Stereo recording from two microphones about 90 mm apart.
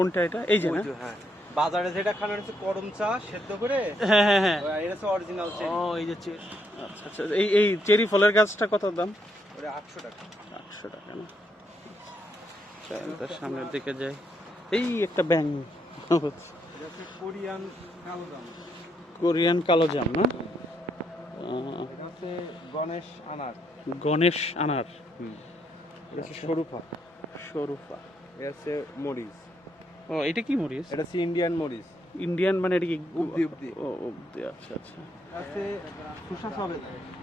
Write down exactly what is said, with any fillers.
কোনটা এটা? এই যে না, হ্যাঁ বাজারে যেটা খান হচ্ছে করম চা সেদ্ধ করে। হ্যাঁ হ্যাঁ হ্যাঁ, এটা হচ্ছে অরিজিনাল চেরি। ও এই যে চেরি। আচ্ছা আচ্ছা, এই এই চেরি ফলের গাছটা কত দাম? ওরে আটশো টাকা। আটশো টাকা না? আচ্ছা, তার সামনের দিকে যাই। এই একটা ব্যাং, এটা হচ্ছে কোরিয়ান কালো জাম। কোরিয়ান কালো জাম না? এটা হচ্ছে গণেশ আনার। গণেশ আনার। হুম, এটা হচ্ছে শরুফা। শরুফা। এটা হচ্ছে মরিচ। ও এটা কি মরিচ? এটা হচ্ছে ইন্ডিয়ান মরিচ। ইন্ডিয়ান মানে এটা কি? উবদি উবদি। ও উবদি, আচ্ছা আচ্ছা। আছে সুশা সবেদা।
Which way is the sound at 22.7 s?
80° left.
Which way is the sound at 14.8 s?
30° left (ahead or behind).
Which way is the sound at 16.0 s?
40° left (ahead or behind).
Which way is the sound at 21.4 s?
65° left (ahead or behind).